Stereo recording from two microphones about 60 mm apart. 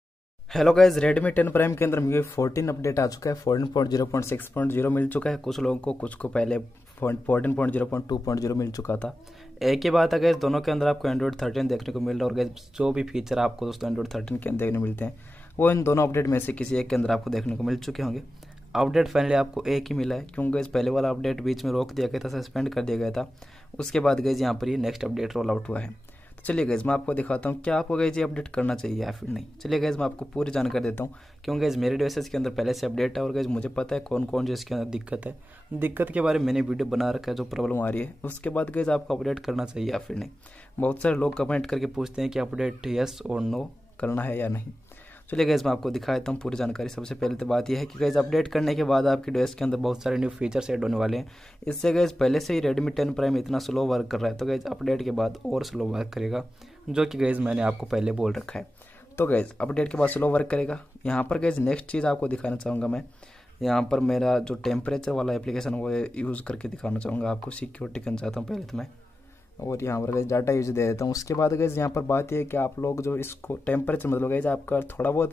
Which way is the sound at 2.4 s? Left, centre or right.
Left.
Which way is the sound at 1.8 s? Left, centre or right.
Left.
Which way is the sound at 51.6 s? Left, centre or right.
Centre.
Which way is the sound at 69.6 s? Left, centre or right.
Left.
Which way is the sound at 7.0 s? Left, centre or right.
Left.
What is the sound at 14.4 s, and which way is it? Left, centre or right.
Speech, left.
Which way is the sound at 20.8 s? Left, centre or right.
Centre.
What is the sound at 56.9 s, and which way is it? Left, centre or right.
Speech, centre.